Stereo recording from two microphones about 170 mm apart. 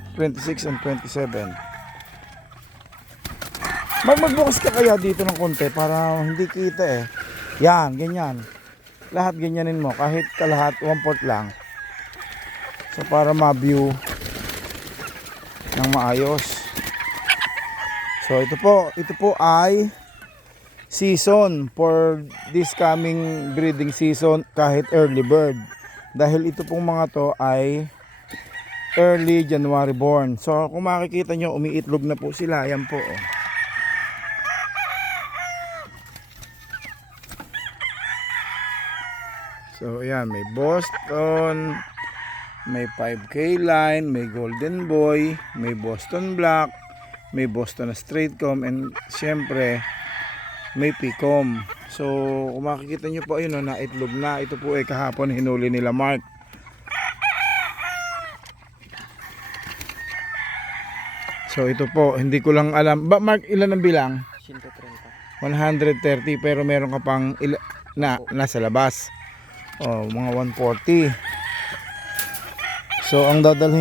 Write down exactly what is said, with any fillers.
twenty-six and twenty-seven. Mag magbukas ka kaya dito ng konti para hindi kita eh. Yan, ganyan. Lahat ganyanin mo, kahit kalahat, one fourth lang. So para ma-view ng maayos. So ito po, ito po ay season for this coming breeding season kahit early bird. Dahil ito pong mga to ay early January born. So kung makikita nyo, umiitlog na po sila. Yan po oh. So ayan, may Boston, may five K line, may Golden Boy, may Boston Black, may Boston Straight Comb, and syempre may Picom. So kung makikita nyo po, ayun o, naitlog na. Ito po ay kahapon hinuli nila Mark. So ito po, hindi ko lang alam. Ba Mark, ilan ang bilang? one thirty, pero meron ka pang na, nasa labas. Oh, mga one forty. So ang dadalhin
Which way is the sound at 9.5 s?
15° left (ahead or behind).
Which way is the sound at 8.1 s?
5° right (ahead or behind).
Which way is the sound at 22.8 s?
5° left (ahead or behind).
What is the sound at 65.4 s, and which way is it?
A man's voice, centre (ahead or behind).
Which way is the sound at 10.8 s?
35° left (ahead or behind).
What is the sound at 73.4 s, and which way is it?
Speech, 30° left (ahead or behind).